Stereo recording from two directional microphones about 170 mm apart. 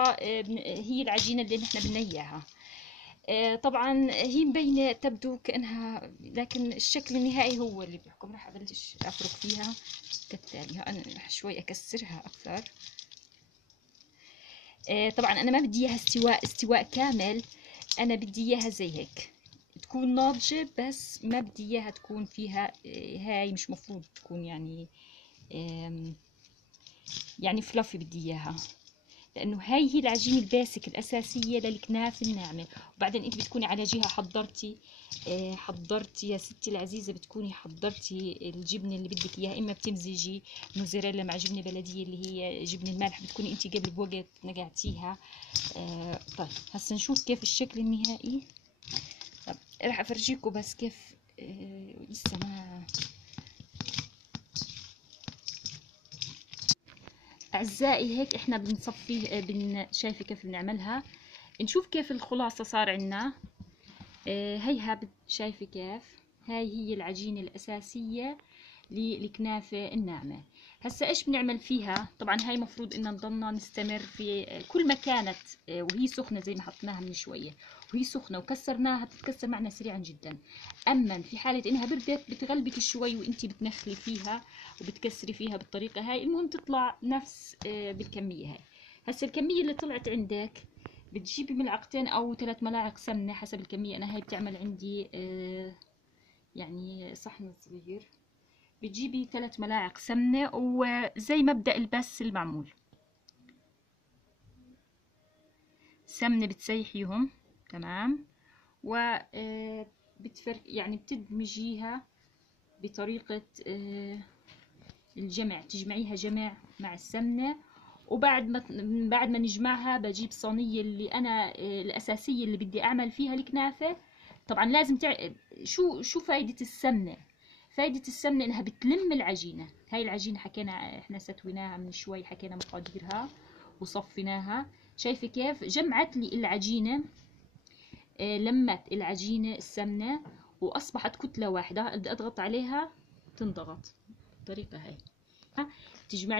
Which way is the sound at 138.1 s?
25° left (ahead or behind).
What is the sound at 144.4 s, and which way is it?
A woman's voice, 30° left (ahead or behind).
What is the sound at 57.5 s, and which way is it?
A woman's voice, 20° left (ahead or behind).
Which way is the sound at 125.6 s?
25° left (ahead or behind).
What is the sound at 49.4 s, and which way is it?
Speech, 50° left (ahead or behind).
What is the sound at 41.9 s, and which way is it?
Speech, 50° left (ahead or behind).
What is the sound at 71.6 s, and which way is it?
A woman's voice, 15° left (ahead or behind).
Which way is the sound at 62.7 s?
5° left (ahead or behind).